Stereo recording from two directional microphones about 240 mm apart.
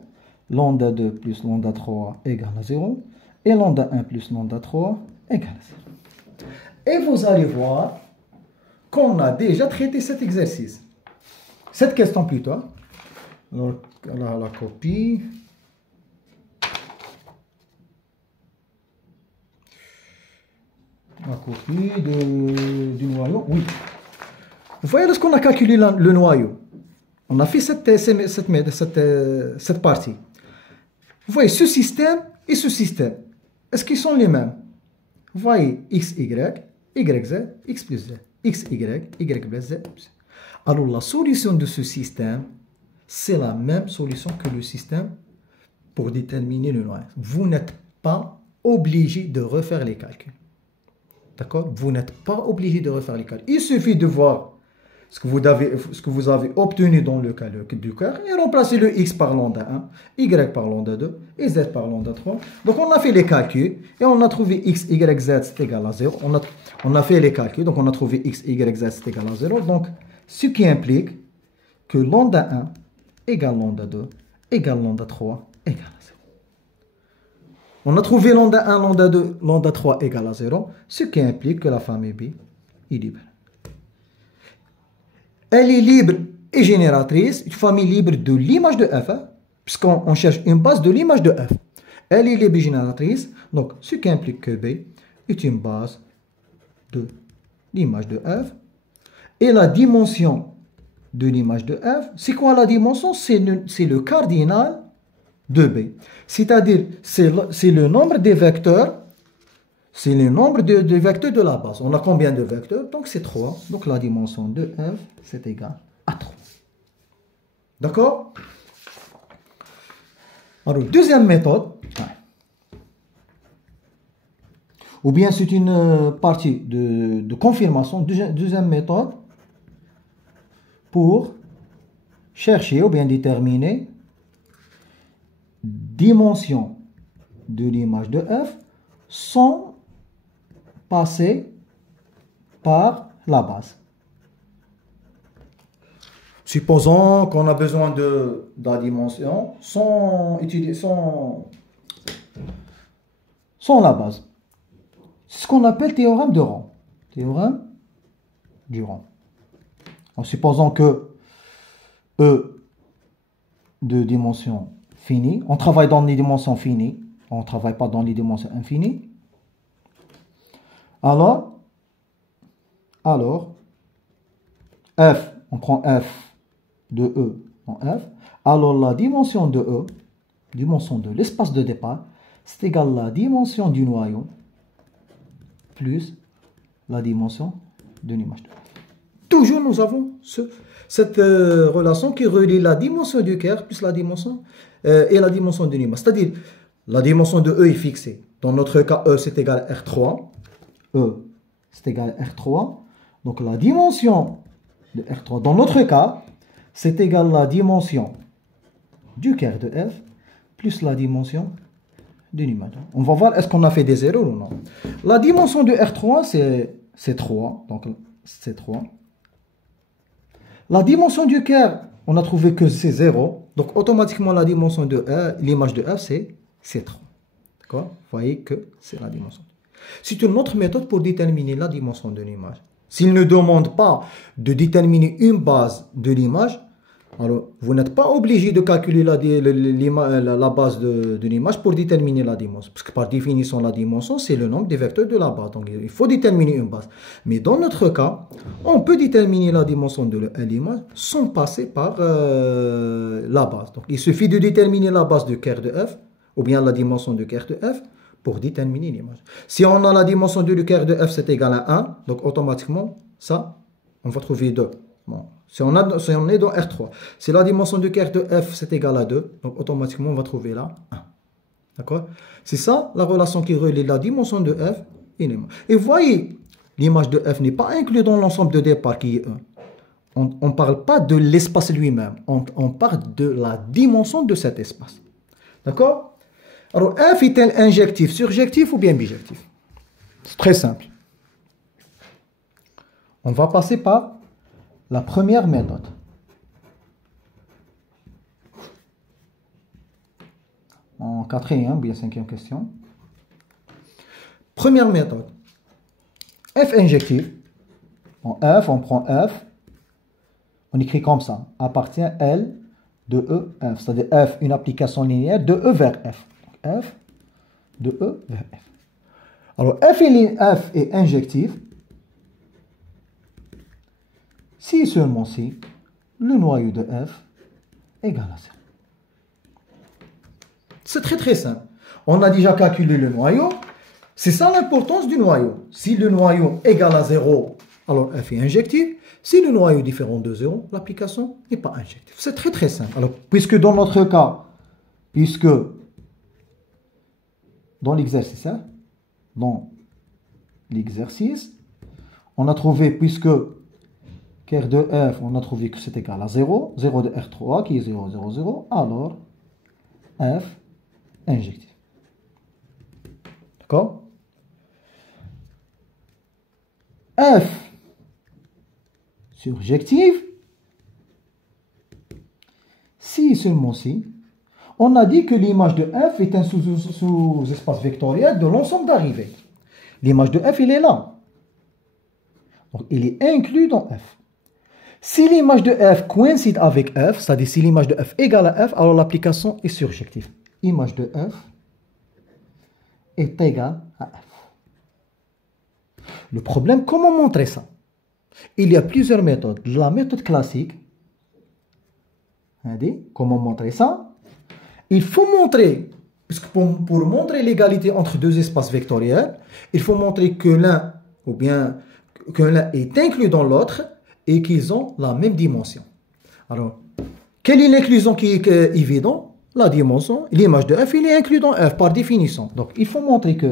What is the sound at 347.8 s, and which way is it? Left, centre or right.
Speech, left.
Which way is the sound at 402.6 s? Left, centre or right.
Left.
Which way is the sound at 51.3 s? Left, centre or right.
Left.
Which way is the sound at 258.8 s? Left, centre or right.
Left.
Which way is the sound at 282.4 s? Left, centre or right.
Left.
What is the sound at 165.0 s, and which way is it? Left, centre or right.
Speech, left.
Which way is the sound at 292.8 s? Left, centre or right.
Left.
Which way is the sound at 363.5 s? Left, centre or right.
Left.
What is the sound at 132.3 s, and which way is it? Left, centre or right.
Speech, left.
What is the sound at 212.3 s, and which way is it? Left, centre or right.
Speech, left.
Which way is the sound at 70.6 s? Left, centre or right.
Left.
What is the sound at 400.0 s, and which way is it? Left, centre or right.
Speech, left.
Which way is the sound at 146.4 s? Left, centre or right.
Left.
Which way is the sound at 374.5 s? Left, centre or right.
Left.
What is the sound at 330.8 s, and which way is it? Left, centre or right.
Speech, left.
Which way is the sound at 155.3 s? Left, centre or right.
Left.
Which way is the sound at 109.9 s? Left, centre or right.
Left.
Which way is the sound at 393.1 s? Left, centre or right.
Left.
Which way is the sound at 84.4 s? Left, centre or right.
Left.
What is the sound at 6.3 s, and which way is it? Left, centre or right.
Speech, left.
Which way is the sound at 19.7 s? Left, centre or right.
Left.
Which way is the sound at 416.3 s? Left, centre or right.
Left.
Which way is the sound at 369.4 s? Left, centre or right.
Left.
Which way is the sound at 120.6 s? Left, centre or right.
Left.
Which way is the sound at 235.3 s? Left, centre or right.
Left.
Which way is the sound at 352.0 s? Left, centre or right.
Left.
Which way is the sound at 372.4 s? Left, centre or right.
Left.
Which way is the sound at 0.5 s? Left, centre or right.
Left.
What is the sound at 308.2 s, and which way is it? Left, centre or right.
Speech, centre.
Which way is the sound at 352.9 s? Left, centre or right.
Left.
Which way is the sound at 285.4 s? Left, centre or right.
Left.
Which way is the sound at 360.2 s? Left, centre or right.
Left.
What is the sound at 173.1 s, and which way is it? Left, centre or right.
Speech, left.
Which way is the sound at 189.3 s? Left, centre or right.
Left.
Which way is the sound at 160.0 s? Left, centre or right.
Left.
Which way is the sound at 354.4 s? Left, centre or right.
Left.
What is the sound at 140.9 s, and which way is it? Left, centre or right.
Speech, left.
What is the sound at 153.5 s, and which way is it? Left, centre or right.
Speech, left.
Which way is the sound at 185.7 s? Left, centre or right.
Left.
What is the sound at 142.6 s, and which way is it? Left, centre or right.
Speech, left.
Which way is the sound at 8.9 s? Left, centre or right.
Left.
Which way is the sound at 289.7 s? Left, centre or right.
Left.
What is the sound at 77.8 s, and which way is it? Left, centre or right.
Speech, left.